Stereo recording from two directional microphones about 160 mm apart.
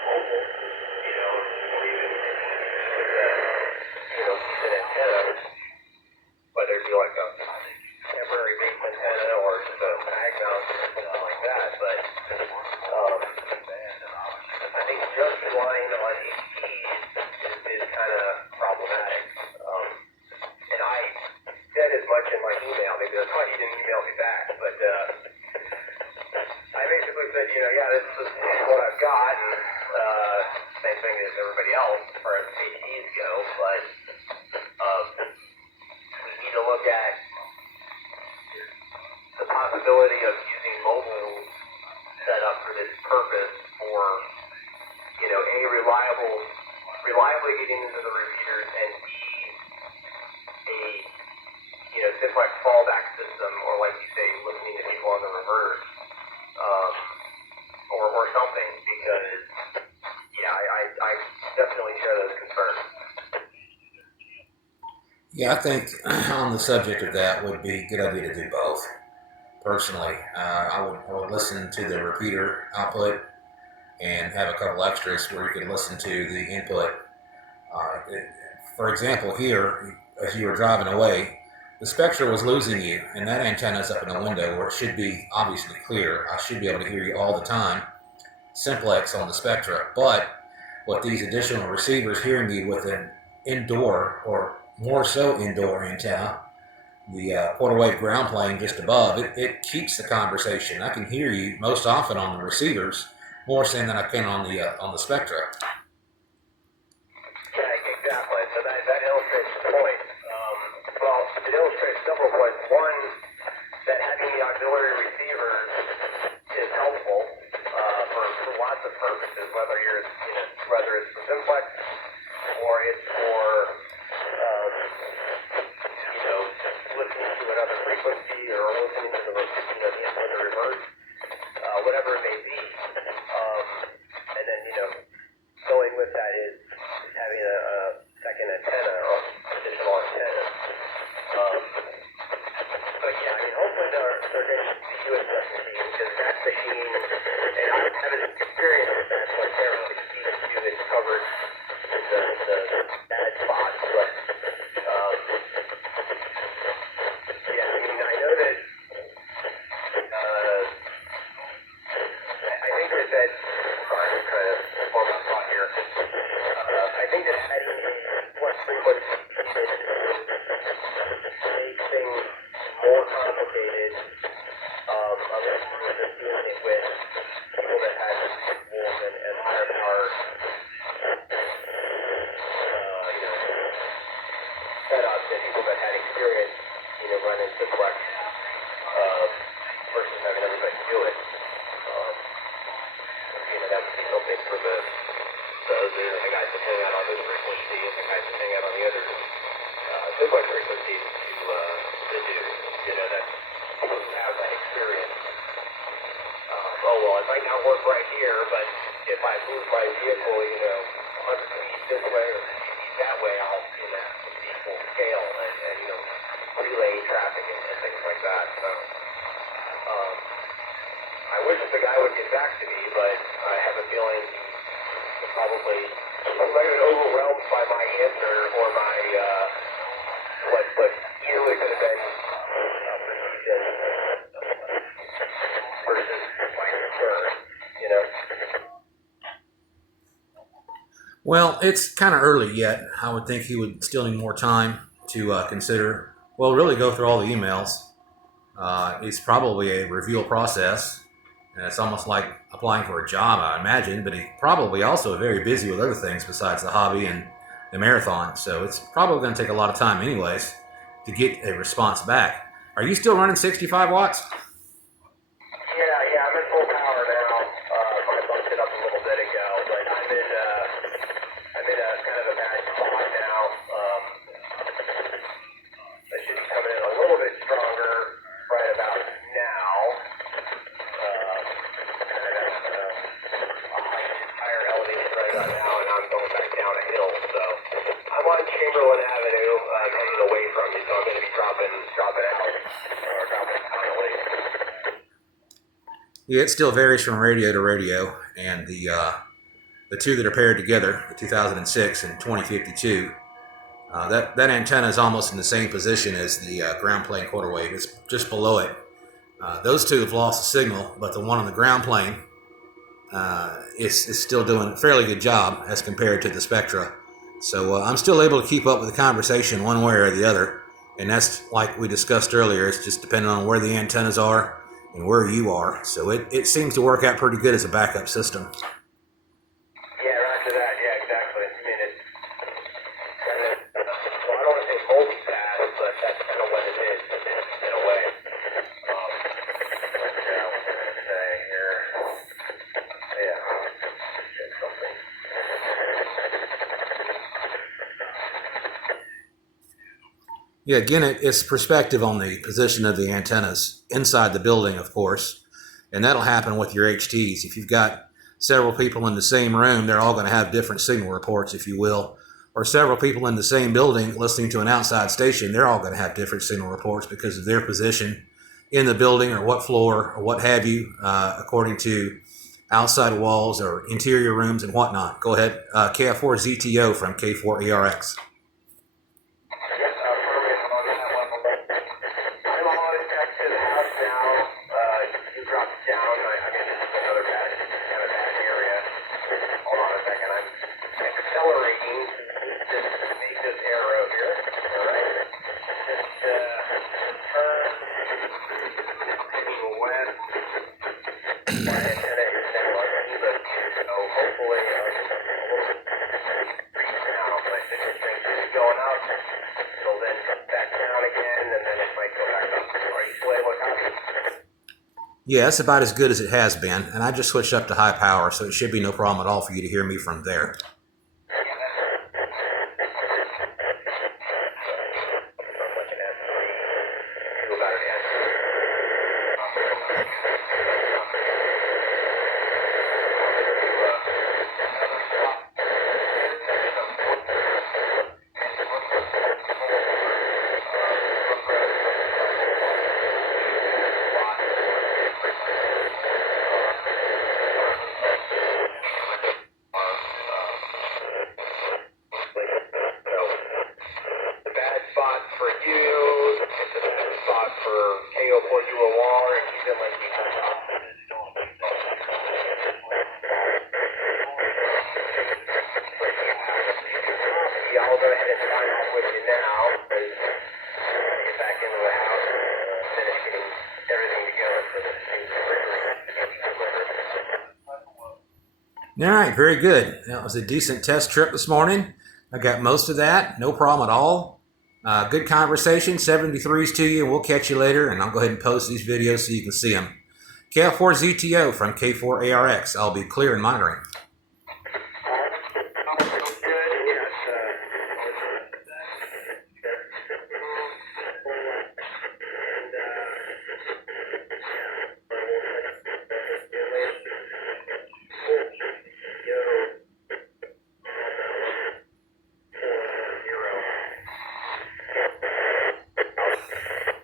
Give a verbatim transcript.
you know, or even with that, you know, an antenna, whether it be like a temporary base antenna or just a mag mount or something like that, but um, I think just relying on H Ts is, is kind of problematic. Um, and I said as much in my email, maybe that's why you didn't email me back, but uh, I basically said, you know, yeah, this is what I've got, and uh, same thing as everybody else as far as H Ts go, but um, we need to look at the possibility of using mobile setup for this purpose for, you know, A, reliable, reliably getting into the repeaters, and B, a, you know, just like fallback system, or like you say, listening to people on the reverse, um, or, or something, because, yeah, I, I, I definitely share those concerns. Yeah, I think on the subject of that would be a good idea to do both. Personally, uh, I, would, I would listen to the repeater output and have a couple extras where you can listen to the input. Uh, it, for example, here, as you were driving away, the Spectra was losing you, and that antenna is up in the window where it should be obviously clear. I should be able to hear you all the time, simplex on the Spectra. But what these additional receivers hearing you with an indoor, or more so indoor antenna, the uh, quarter wave ground plane just above, it, it keeps the conversation. I can hear you most often on the receivers, more so than I can on the uh, on the Spectra. Yeah, exactly. So that, that illustrates the point. Um, well, it illustrates several points. One, that having the auxiliary receivers is helpful uh, for, for lots of purposes, whether you're, you know, whether it's for simplex or it's for um, you know, listening to another frequency or listening to the, you know, the input or reverse, uh, whatever it may be. Um, and then, you know, going with that is having a, a second antenna or additional antenna. Um, but yeah, I mean, hopefully they're, they're going to be U S S machine, because that machine, and I haven't experienced with that, so I can't really speak to it covered in the, the bad spots, but um, yeah, I mean, I know that uh, I think that that sorry, I'm trying to form a thought here. Uh, I think that adding more frequency makes things more complicated. Um, I'm just doing it with people that have tools and, and higher power, uh, you know, setups, and people that had experience, you know, running simplex uh, versus having everybody do it. Um, you know, that would be something for the, the, the, the guys that hang out on this frequency and the guys that hang out on the other uh, simplex frequencies to, uh, to do. You know, that people who have that experience. Um, oh, well, it might not work right here, but if I move my vehicle, you know, one hundred feet this way or fifty feet that way, I'll, you know, see full scale and, and, you know, relay traffic and, and things like that. So, um, I wish the guy would get back to me, but I have a feeling he probably either overwhelmed by my answer or my, uh, what, what easily could have been uh, versus my concern, you know. Well, it's kind of early yet. I would think he would still need more time to uh, consider, well, really go through all the emails. Uh, it's probably a review process, and it's almost like applying for a job, I imagine, but he's probably also very busy with other things besides the hobby and the marathon, so it's probably going to take a lot of time anyways to get a response back. Are you still running sixty-five watts? Yeah, yeah, I'm at full power now. Uh, I bumped it up a little bit ago, but I'm in, uh, I'm in a kind of a bad spot now. Um, I should be coming in a little bit stronger right about now. Uh, kind of at uh, a higher elevation right about now, and I'm going back down a hill, so I'm on Chamberlain Avenue. I'm heading away from you, so I'm going to be dropping, dropping out, or dropping finally. Yeah, it still varies from radio to radio, and the uh, the two that are paired together, the two thousand six and twenty fifty-two, uh, that, that antenna is almost in the same position as the uh, ground plane quarter wave. It's just below it. Uh, those two have lost the signal, but the one on the ground plane uh, is, is still doing a fairly good job as compared to the Spectra. So uh, I'm still able to keep up with the conversation one way or the other, and that's like we discussed earlier. It's just depending on where the antennas are and where you are. So it, it seems to work out pretty good as a backup system. Yeah, roger that. Yeah, exactly. I mean, it's kind of, well, I don't want to say multi-pass, but that's kind of what it is in a way. Um, what was I going to say here? Yeah, get something. Yeah, again, it's perspective on the position of the antennas inside the building, of course, and that'll happen with your H Ts. If you've got several people in the same room, they're all going to have different signal reports, if you will, or several people in the same building listening to an outside station, they're all going to have different signal reports because of their position in the building or what floor or what have you, uh, according to outside walls or interior rooms and whatnot. Go ahead, uh, K F four Z T O from K four A R X. Yeah, that's about as good as it has been, and I just switched up to high power, so it should be no problem at all for you to hear me from there. All right, very good. That was a decent test trip this morning. I got most of that, no problem at all. Uh, good conversation, seventy-threes to you. We'll catch you later, and I'll go ahead and post these videos so you can see them. K F four Z T O from K four A R X. I'll be clear and monitoring.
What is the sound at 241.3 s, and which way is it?
Speech, 15° right (ahead or behind).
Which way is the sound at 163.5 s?
20° left (ahead or behind).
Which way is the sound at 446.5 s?
25° left (ahead or behind).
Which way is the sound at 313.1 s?
20° right (ahead or behind).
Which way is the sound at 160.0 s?
30° left (ahead or behind).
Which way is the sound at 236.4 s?
20° left (ahead or behind).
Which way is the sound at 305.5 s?
20° right (ahead or behind).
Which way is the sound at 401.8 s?
20° left (ahead or behind).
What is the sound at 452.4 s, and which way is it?
Radio, 35° left (ahead or behind).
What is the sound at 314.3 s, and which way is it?
Speech, 20° right (ahead or behind).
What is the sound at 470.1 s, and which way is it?
Radio, 20° left (ahead or behind).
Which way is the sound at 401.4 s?
Centre (ahead or behind).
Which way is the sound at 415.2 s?
20° right (ahead or behind).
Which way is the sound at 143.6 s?
30° left (ahead or behind).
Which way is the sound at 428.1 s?
15° left (ahead or behind).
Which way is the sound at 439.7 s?
20° left (ahead or behind).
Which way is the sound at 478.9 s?
20° right (ahead or behind).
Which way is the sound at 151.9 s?
25° left (ahead or behind).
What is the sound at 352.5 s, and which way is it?
Speech, 25° right (ahead or behind).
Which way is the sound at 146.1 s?
20° left (ahead or behind).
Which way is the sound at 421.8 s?
25° left (ahead or behind).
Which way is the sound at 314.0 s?
Centre (ahead or behind).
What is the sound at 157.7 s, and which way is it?
Radio, 25° left (ahead or behind).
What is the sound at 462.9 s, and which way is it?
Radio, 20° left (ahead or behind).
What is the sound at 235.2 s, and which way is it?
Radio, 25° left (ahead or behind).